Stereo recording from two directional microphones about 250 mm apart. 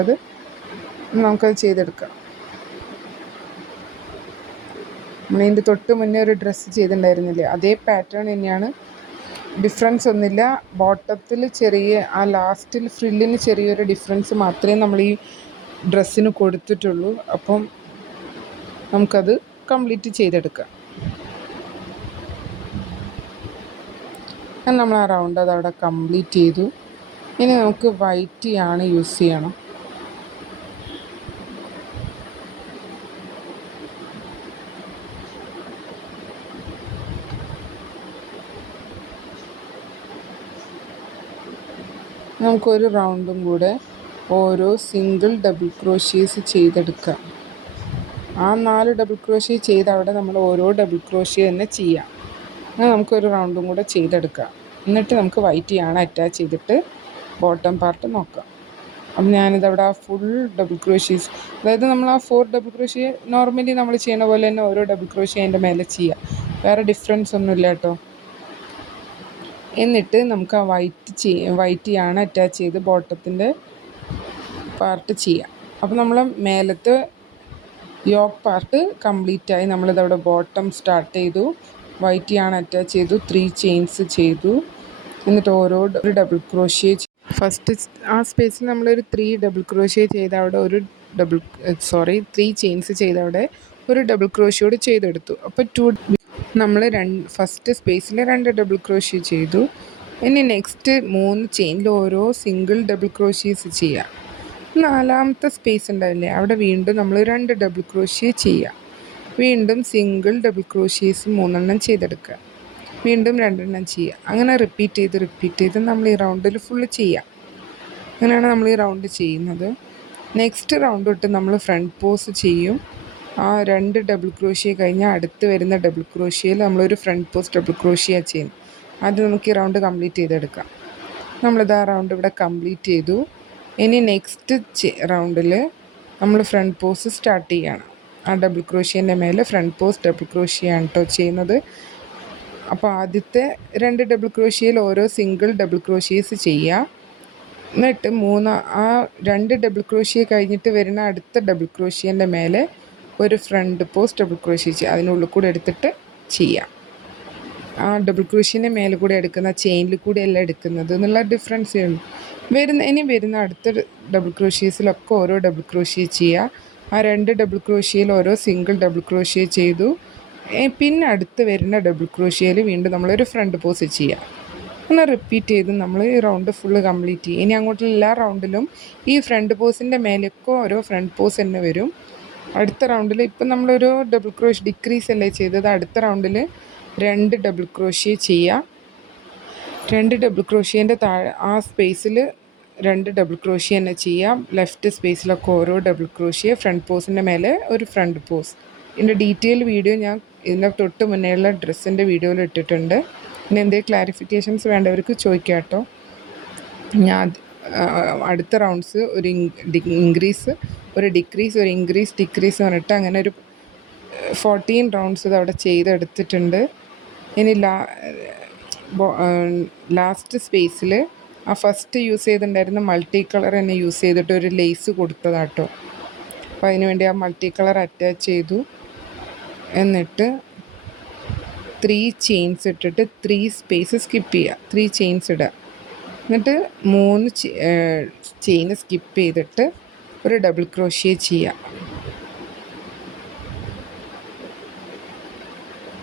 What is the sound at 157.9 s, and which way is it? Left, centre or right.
Speech, right.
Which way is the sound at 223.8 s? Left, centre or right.
Right.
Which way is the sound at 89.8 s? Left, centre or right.
Right.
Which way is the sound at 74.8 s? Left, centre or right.
Right.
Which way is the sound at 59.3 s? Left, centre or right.
Right.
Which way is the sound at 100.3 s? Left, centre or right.
Right.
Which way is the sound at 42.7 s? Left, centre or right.
Right.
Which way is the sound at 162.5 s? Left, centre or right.
Right.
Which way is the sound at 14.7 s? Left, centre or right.
Right.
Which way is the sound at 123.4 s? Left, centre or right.
Right.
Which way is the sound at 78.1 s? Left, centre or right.
Right.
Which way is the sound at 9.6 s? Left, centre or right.
Centre.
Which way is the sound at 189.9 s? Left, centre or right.
Right.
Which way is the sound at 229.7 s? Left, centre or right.
Right.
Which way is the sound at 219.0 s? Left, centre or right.
Right.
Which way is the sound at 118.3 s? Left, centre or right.
Right.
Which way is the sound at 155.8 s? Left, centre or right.
Right.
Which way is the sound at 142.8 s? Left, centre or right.
Right.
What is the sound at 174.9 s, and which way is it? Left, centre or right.
Speech, right.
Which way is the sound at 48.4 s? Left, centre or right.
Right.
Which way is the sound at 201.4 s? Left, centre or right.
Right.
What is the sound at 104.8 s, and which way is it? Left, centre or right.
Speech, right.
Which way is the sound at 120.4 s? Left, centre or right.
Right.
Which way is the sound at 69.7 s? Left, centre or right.
Right.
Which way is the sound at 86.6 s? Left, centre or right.
Right.